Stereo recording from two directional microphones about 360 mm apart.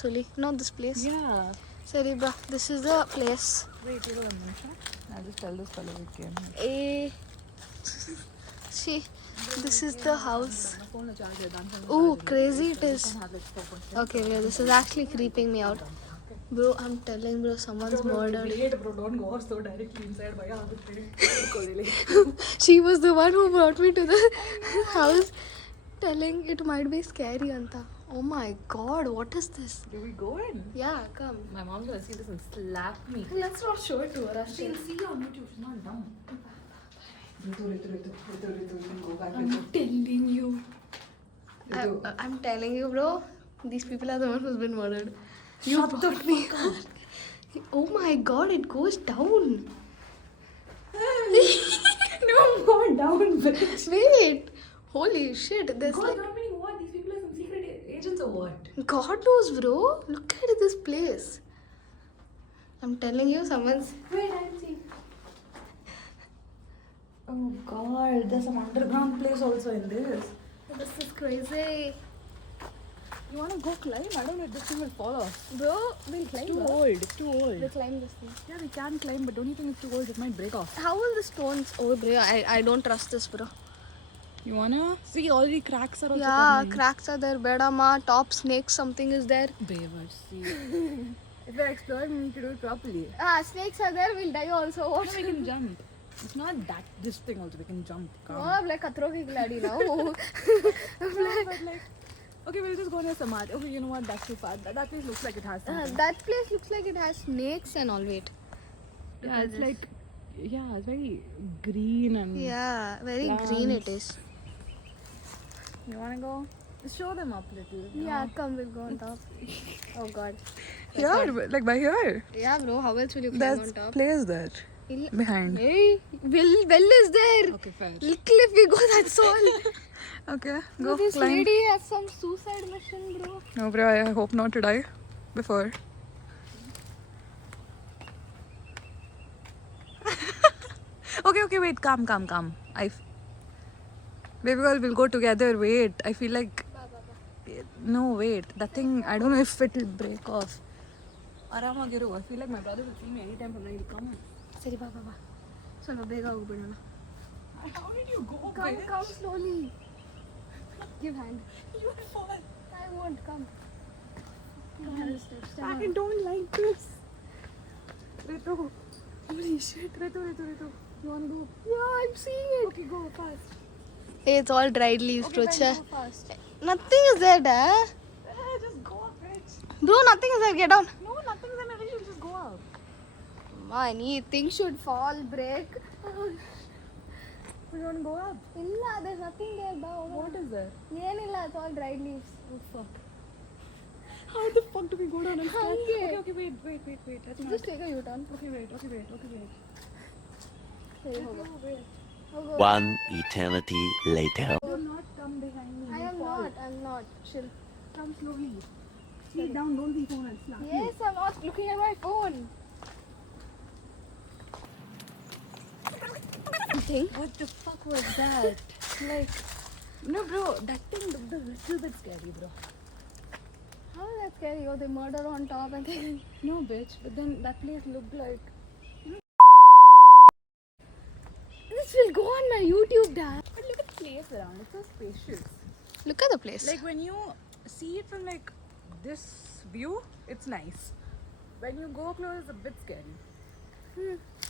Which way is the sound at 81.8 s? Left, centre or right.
Left.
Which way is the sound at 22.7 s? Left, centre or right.
Centre.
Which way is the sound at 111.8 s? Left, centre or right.
Centre.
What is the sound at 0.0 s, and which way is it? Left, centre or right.
A woman's voice, centre.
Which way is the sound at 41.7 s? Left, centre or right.
Centre.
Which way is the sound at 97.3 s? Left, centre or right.
Centre.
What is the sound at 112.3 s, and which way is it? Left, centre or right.
Speech, centre.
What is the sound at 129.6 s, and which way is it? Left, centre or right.
Speech, centre.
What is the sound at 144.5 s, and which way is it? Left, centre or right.
Speech, centre.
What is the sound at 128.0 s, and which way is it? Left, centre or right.
A woman's voice, centre.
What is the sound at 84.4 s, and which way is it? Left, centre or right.
Speech, centre.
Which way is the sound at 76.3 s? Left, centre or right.
Centre.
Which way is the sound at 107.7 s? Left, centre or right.
Left.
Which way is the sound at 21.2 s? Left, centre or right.
Centre.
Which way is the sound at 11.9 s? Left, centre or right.
Centre.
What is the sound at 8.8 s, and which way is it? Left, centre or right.
A woman's voice, centre.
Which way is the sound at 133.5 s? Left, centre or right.
Centre.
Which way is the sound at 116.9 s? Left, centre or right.
Centre.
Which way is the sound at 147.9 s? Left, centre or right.
Centre.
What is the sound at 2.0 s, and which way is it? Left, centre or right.
A woman's voice, centre.